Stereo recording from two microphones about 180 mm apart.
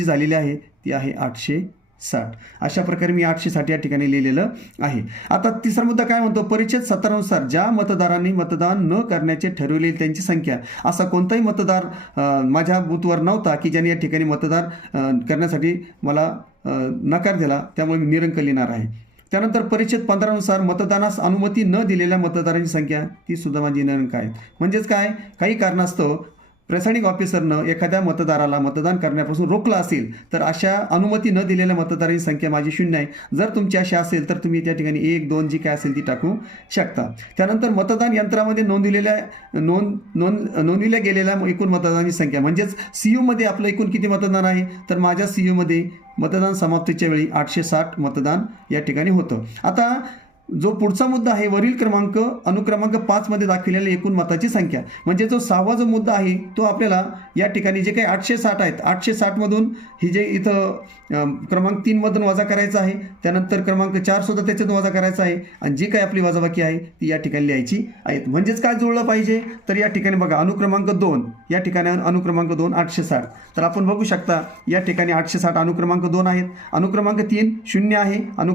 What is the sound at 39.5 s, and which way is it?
Speech, 50° right (ahead or behind).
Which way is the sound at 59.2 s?
50° right (ahead or behind).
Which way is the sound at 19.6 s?
45° right (ahead or behind).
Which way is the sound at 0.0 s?
50° right (ahead or behind).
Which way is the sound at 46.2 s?
50° right (ahead or behind).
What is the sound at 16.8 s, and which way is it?
Speech, 45° right (ahead or behind).